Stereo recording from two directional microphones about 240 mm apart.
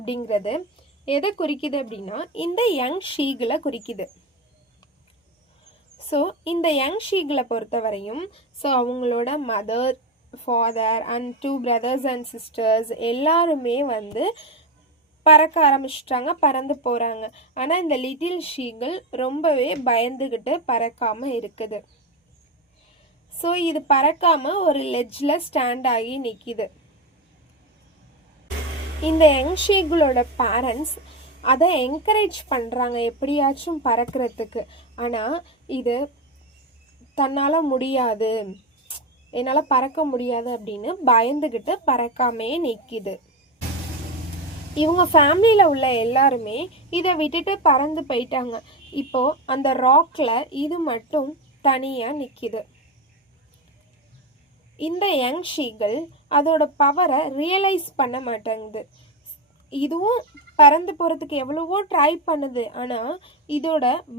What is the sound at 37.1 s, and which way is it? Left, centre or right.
Speech, left.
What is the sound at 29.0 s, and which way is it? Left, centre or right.
Speech, left.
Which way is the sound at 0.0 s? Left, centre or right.
Left.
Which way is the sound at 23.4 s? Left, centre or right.
Left.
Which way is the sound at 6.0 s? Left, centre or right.
Left.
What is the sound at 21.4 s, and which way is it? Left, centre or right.
Speech, left.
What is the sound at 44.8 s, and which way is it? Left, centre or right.
A woman's voice, left.